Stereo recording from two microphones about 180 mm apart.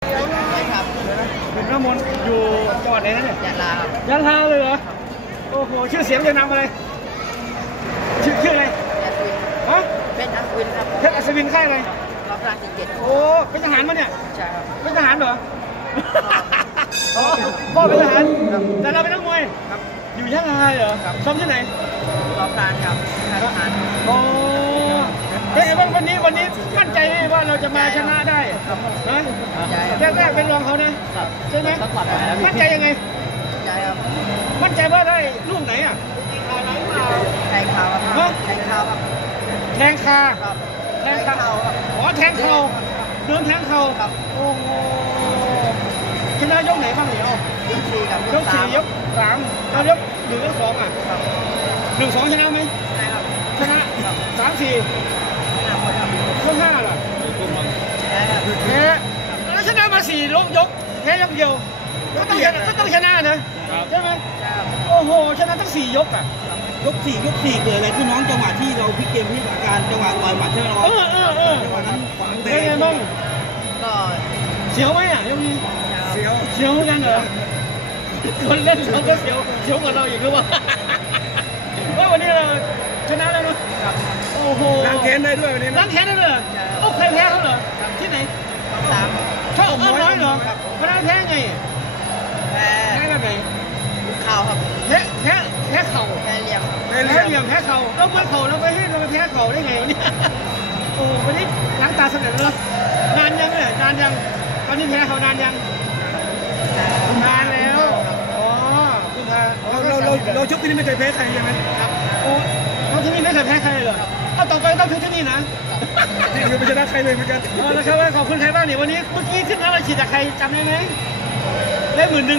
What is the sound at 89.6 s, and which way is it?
Speech, 35° left (ahead or behind).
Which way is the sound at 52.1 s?
35° left (ahead or behind).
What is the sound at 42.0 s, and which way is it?
Speech, 45° left (ahead or behind).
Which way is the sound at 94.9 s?
40° left (ahead or behind).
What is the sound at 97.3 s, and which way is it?
Speech, 40° left (ahead or behind).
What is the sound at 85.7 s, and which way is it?
Speech, 35° left (ahead or behind).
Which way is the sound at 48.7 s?
35° left (ahead or behind).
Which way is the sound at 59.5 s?
40° left (ahead or behind).